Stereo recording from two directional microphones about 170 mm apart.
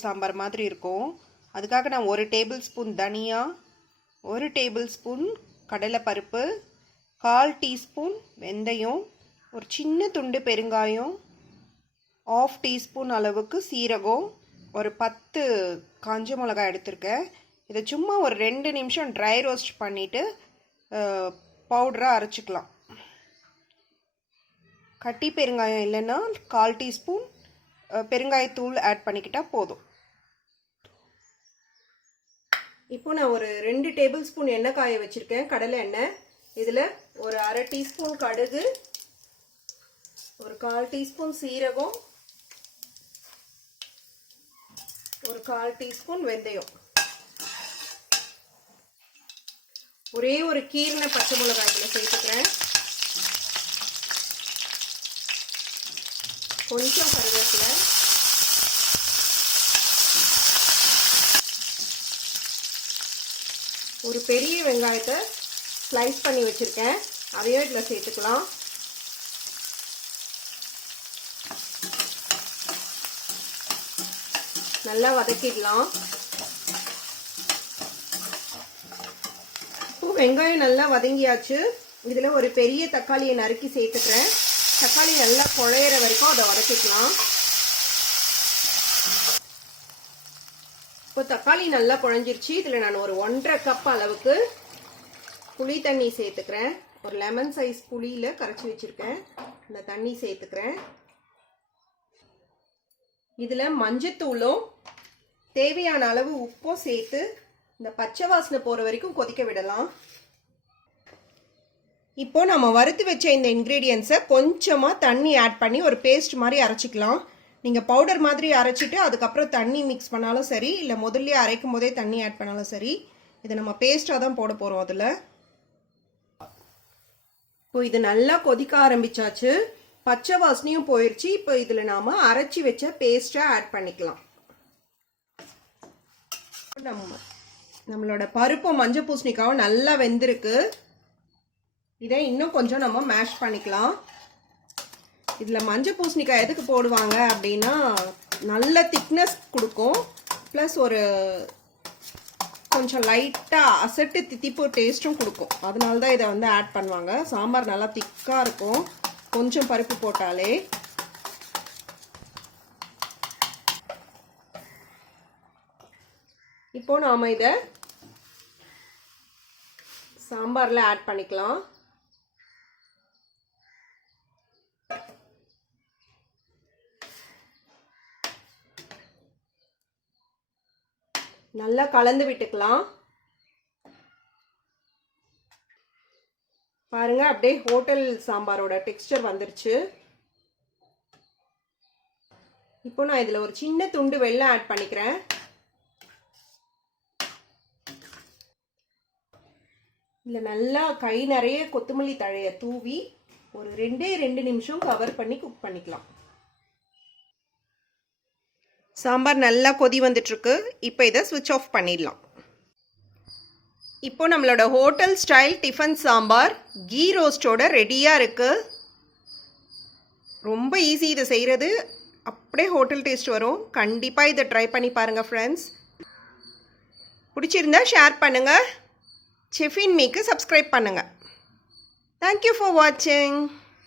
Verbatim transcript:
சாம்பார் மாதிரி இருக்கும். அதுக்காக நான் ஒரு டேபிள் ஸ்பூன் தனியா, ஒரு டேபிள் ஸ்பூன் கடலைப்பருப்பு, கால் டீஸ்பூன் வெந்தயம், ஒரு சின்ன துண்டு பெருங்காயம், ஆஃப் டீஸ்பூன் அளவுக்கு சீரகம், ஒரு பத்து காஞ்ச மிளகாய் எடுத்திருக்கேன். இதை சும்மா ஒரு ரெண்டு நிமிஷம் ட்ரை ரோஸ்ட் பண்ணிவிட்டு பவுடராக அரைச்சிக்கலாம். கட்டி பெருங்காயம் இல்லைன்னா கால் டீஸ்பூன் பெருங்காயத்தூள் ஆட் பண்ணிக்கிட்டால் போதும். இப்போ நான் ஒரு ரெண்டு டேபிள் ஸ்பூன் எண்ணெய் காய வச்சுருக்கேன், கடலை எண்ணெய். இதில் ஒரு அரை டீஸ்பூன் கடுகு, ஒரு கால் டீஸ்பூன் சீரகம், ஒரு கால் டீஸ்பூன் வெந்தயம், ஒரே ஒரு கீரின பச்சை மிளகாய் இதில் சேர்த்துக்கிறேன், கொஞ்சம் கருவேப்பிலை, ஒரு பெரிய வெங்காயத்தை ஸ்லைஸ் பண்ணி வச்சுருக்கேன், அதையும் இதில் சேர்த்துக்கலாம். நல்லா வதக்கிடலாம். இப்போ வெங்காயம் நல்லா வதங்கியாச்சு. இதில் ஒரு பெரிய தக்காளியை நறுக்கி சேர்த்துக்கிறேன். தக்காளி நல்லா குழையிற வரைக்கும் அதை வதக்கிக்கலாம். இப்போ தக்காளி நல்லா குழஞ்சிருச்சு. இதில் நான் ஒரு ஒன்றரை கப் அளவுக்கு புளி தண்ணி சேர்த்துக்கிறேன். ஒரு லெமன் சைஸ் புளியில் கரைச்சி வச்சுருக்கேன், இந்த தண்ணி சேர்த்துக்கிறேன். இதில் மஞ்சத்தூளும் தேவையான அளவு உப்பும் சேர்த்து இந்த பச்சை வாசனை போகிற வரைக்கும் கொதிக்க விடலாம். இப்போ நம்ம வறுத்து வச்ச இந்த இன்க்ரீடியன்ஸை கொஞ்சமாக தண்ணி ஆட் பண்ணி ஒரு பேஸ்ட் மாதிரி அரைச்சிக்கலாம். நீங்கள் பவுடர் மாதிரி அரைச்சிட்டு அதுக்கப்புறம் தண்ணி மிக்ஸ் பண்ணாலும் சரி, இல்லை முதல்ல அரைக்கும் போதே தண்ணி ஆட் பண்ணாலும் சரி. இதை நம்ம பேஸ்ட்டாக தான் போட போகிறோம் அதில். இப்போ இது நல்லா கொதிக்க ஆரம்பிச்சாச்சு, பச்சை வாசனையும் போயிடுச்சு. இப்போ இதில் நாம் அரைச்சி வச்ச பேஸ்ட்டை ஆட் பண்ணிக்கலாம். நம்ம நம்மளோட பருப்பும் மஞ்சள் பூசணிக்காவும் நல்லா வெந்திருக்கு. இதை இன்னும் கொஞ்சம் நம்ம மேஷ் பண்ணிக்கலாம். இதில் மஞ்சள் பூசணிக்காய் எதுக்கு போடுவாங்க அப்படின்னா நல்ல திக்னஸ் கொடுக்கும், ப்ளஸ் ஒரு கொஞ்சம் லைட்டாக அசட்டு தித்திப்பு டேஸ்ட்டும் கொடுக்கும். அதனால தான் இதை வந்து ஆட் பண்ணுவாங்க. சாம்பார் நல்லா திக்காக இருக்கும் கொஞ்சம் பருப்பு போட்டாலே. இப்போ நாம் இதை சாம்பாரில் ஆட் பண்ணிக்கலாம். நல்லா கலந்து விட்டுக்கலாம். பாருங்க, அப்படியே ஹோட்டல் சாம்பாரோட டெக்ஸ்டர் வந்துருச்சு. இப்போ நான் இதில் ஒரு சின்ன துண்டு வெல்லம் ஆட் பண்ணிக்கிறேன். இதில் நல்லா கை நிறைய கொத்தமல்லி தழைய தூவி ஒரு ரெண்டே ரெண்டு நிமிஷம் கவர் பண்ணி குக் பண்ணிக்கலாம். சாம்பார் நல்லா கொதி வந்துட்டுருக்கு. இப்போ இதை ஸ்விட்ச் ஆஃப் பண்ணிடலாம். இப்போ நம்மளோட hotel style tiffin sambar key ரோஸ்டோட ரெடியாக இருக்குது. ரொம்ப ஈஸி இதை செய்கிறது, அப்படியே ஹோட்டல் டேஸ்ட் வரும். கண்டிப்பாக இதை ட்ரை பண்ணி பாருங்கள் ஃப்ரெண்ட்ஸ். பிடிச்சிருந்தா ஷேர் பண்ணுங்கள், செஃப் இன் மீக்கு சப்ஸ்கிரைப் பண்ணுங்கள். தேங்க்யூ ஃபார் வாட்சிங்.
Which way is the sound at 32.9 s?
45° left (ahead or behind).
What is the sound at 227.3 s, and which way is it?
Speech, centre (ahead or behind).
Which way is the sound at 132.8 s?
70° left (ahead or behind).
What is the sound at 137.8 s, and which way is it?
Speech, 50° left (ahead or behind).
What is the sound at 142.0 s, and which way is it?
Speech, 65° left (ahead or behind).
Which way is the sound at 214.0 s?
Centre (ahead or behind).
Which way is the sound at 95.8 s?
60° left (ahead or behind).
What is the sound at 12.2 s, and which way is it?
A woman's voice, 5° left (ahead or behind).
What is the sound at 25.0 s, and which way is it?
A woman's voice, 5° left (ahead or behind).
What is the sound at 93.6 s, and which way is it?
Speech, 55° left (ahead or behind).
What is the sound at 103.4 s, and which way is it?
A woman's voice, 45° left (ahead or behind).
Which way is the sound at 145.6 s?
45° left (ahead or behind).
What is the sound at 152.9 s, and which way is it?
Speech, 50° left (ahead or behind).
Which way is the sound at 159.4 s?
45° left (ahead or behind).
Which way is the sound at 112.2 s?
45° left (ahead or behind).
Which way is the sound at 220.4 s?
Centre (ahead or behind).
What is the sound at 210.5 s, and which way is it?
Speech, centre (ahead or behind).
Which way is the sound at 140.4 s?
50° left (ahead or behind).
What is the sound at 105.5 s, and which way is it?
A woman's voice, 55° left (ahead or behind).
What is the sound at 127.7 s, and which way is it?
Speech, 75° left (ahead or behind).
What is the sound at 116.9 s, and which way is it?
Speech, 50° left (ahead or behind).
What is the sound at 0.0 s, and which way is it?
A woman's voice, 5° left (ahead or behind).